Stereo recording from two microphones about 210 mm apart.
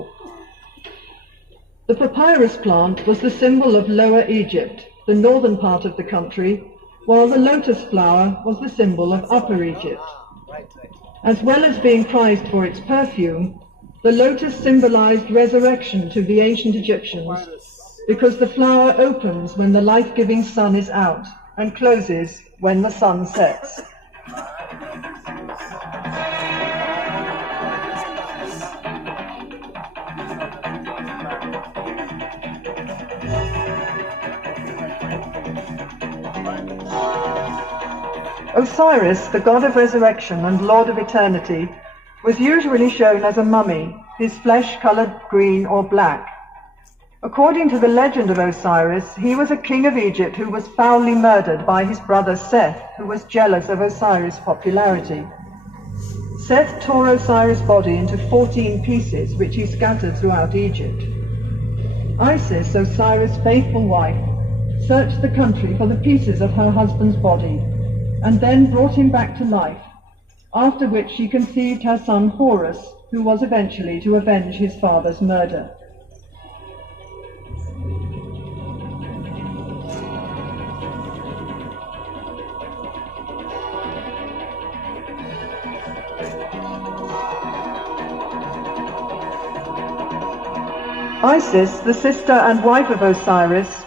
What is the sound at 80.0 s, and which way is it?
Music, 40° right (ahead or behind).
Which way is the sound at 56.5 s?
25° right (ahead or behind).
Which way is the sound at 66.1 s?
45° right (ahead or behind).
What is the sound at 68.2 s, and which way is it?
A woman's voice, 45° right (ahead or behind).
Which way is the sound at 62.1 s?
50° right (ahead or behind).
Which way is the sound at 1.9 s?
45° right (ahead or behind).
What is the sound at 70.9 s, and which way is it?
Speech, 50° right (ahead or behind).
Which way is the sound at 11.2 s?
45° right (ahead or behind).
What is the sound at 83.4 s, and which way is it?
Music, 40° right (ahead or behind).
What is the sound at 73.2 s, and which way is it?
Speech, 45° right (ahead or behind).